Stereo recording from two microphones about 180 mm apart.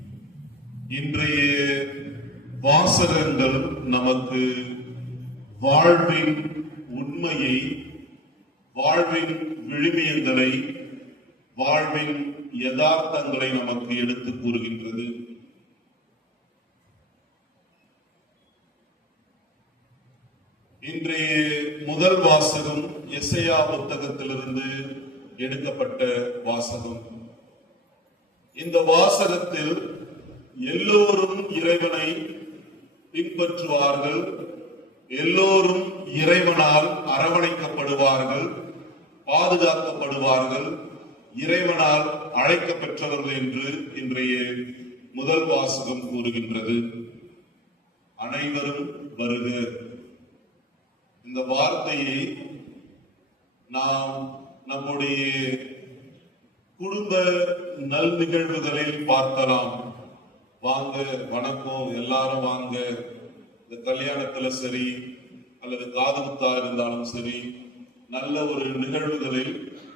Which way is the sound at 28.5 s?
60° left (ahead or behind).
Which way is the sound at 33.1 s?
60° left (ahead or behind).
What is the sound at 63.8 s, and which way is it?
Mantra, 60° left (ahead or behind).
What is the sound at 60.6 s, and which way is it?
Mantra, 60° left (ahead or behind).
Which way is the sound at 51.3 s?
60° left (ahead or behind).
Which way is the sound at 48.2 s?
60° left (ahead or behind).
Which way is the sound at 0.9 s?
60° left (ahead or behind).